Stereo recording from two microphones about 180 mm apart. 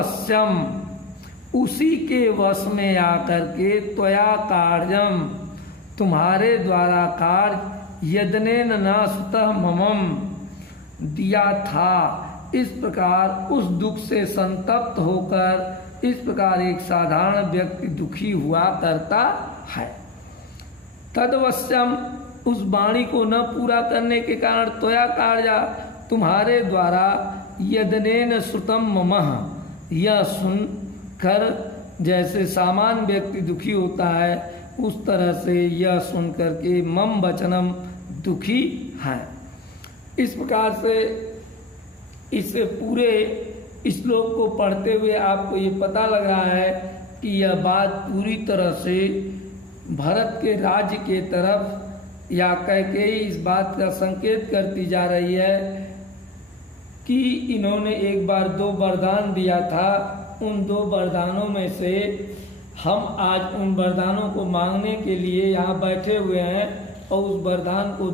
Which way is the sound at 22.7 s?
55° left (ahead or behind).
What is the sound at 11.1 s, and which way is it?
A man's voice, 60° left (ahead or behind).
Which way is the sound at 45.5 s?
40° left (ahead or behind).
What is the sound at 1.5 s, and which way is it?
A man's voice, 60° left (ahead or behind).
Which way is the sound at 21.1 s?
55° left (ahead or behind).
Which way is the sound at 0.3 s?
55° left (ahead or behind).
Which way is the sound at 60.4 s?
45° left (ahead or behind).